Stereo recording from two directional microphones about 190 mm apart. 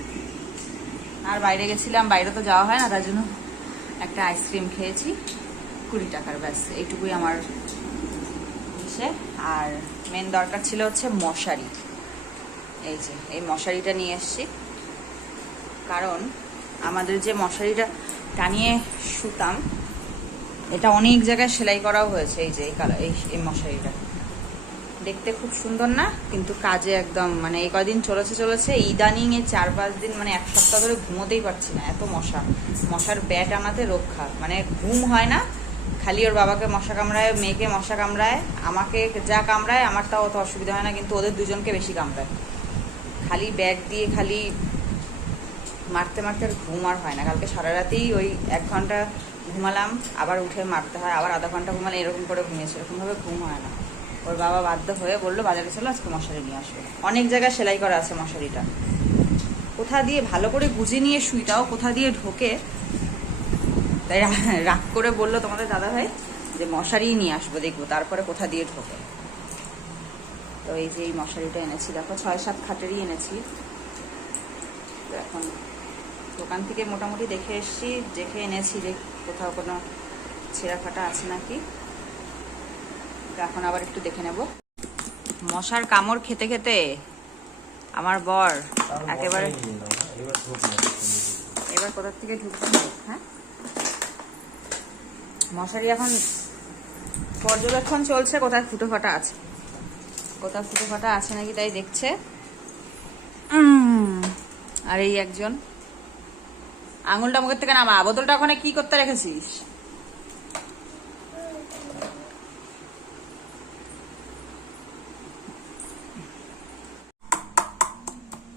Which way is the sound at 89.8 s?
10° right (ahead or behind).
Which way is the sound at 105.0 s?
5° left (ahead or behind).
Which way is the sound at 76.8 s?
5° right (ahead or behind).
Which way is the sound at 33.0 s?
Centre (ahead or behind).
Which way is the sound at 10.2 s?
Centre (ahead or behind).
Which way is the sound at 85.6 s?
Centre (ahead or behind).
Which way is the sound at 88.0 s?
5° left (ahead or behind).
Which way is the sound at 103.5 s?
10° right (ahead or behind).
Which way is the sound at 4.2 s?
5° right (ahead or behind).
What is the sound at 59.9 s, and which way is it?
Speech, centre (ahead or behind).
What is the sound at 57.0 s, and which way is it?
Speech, centre (ahead or behind).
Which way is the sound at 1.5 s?
5° right (ahead or behind).